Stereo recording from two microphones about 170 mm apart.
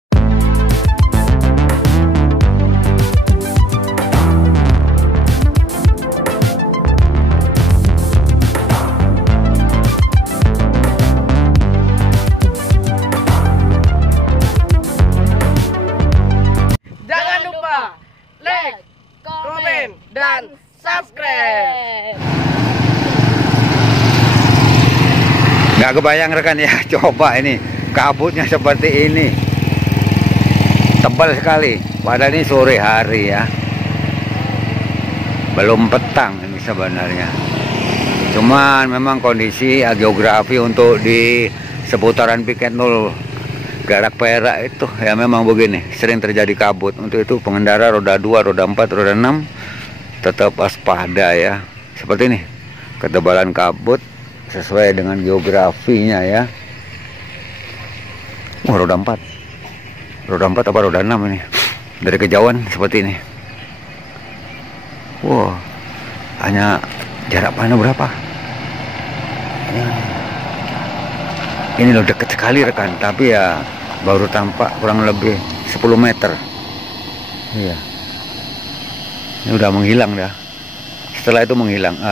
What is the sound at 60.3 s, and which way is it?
Speech, 10° left (ahead or behind).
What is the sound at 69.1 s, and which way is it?
Speech, 5° left (ahead or behind).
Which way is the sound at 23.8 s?
Centre (ahead or behind).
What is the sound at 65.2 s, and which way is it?
Speech, 5° left (ahead or behind).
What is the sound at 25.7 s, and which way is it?
Speech, centre (ahead or behind).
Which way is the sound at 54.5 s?
20° left (ahead or behind).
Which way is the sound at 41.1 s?
10° right (ahead or behind).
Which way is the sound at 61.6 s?
10° left (ahead or behind).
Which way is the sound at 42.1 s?
Centre (ahead or behind).